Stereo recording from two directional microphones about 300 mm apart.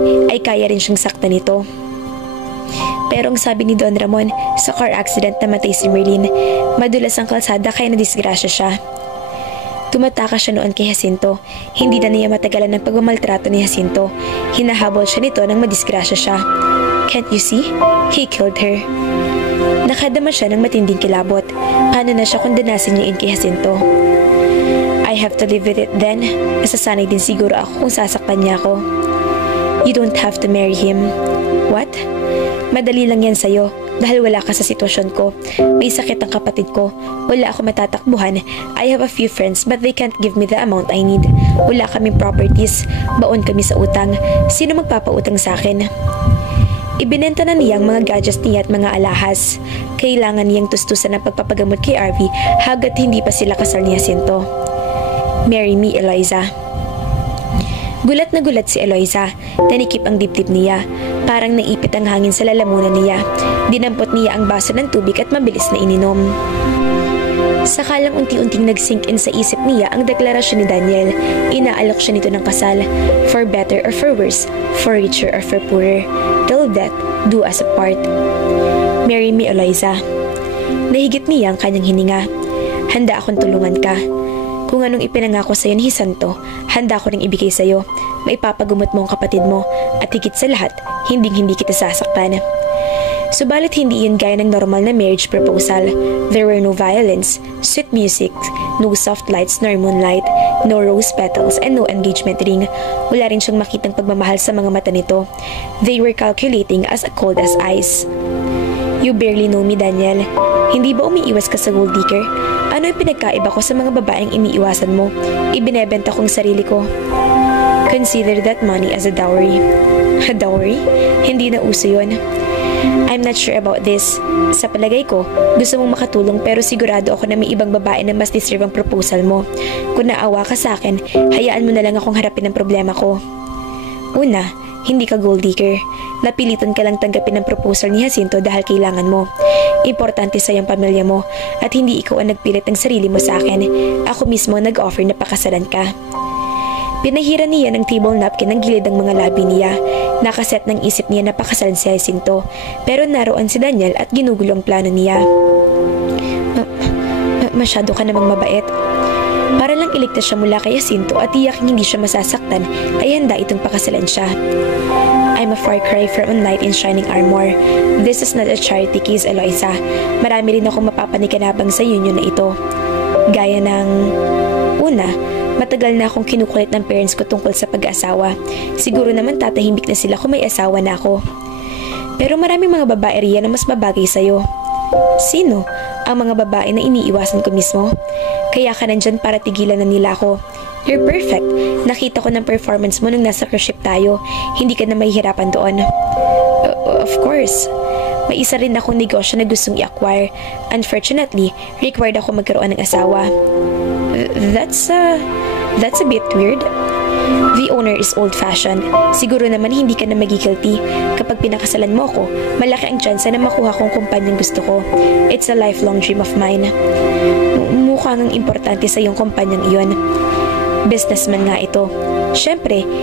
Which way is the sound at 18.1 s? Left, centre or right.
Right.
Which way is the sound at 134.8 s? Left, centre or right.
Right.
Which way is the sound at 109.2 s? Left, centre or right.
Right.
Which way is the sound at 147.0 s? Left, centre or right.
Right.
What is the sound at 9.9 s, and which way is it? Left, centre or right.
Speech, right.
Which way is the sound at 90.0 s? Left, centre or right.
Right.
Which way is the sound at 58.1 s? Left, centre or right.
Right.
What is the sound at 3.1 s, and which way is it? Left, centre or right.
Speech, right.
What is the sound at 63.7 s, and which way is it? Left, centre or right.
Speech, right.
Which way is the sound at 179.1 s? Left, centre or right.
Right.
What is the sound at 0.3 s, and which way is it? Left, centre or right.
Speech, right.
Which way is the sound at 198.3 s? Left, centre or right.
Right.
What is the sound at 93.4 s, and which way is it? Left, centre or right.
Speech, right.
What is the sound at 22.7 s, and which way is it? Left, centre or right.
Speech, right.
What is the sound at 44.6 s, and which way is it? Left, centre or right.
Speech, right.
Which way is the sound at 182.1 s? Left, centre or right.
Right.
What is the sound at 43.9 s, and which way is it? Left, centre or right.
Speech, right.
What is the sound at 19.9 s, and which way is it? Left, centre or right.
Speech, right.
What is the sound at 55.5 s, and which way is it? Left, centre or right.
Speech, right.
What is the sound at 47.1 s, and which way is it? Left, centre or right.
Speech, right.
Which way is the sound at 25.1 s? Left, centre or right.
Right.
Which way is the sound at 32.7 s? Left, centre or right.
Right.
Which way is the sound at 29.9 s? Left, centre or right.
Right.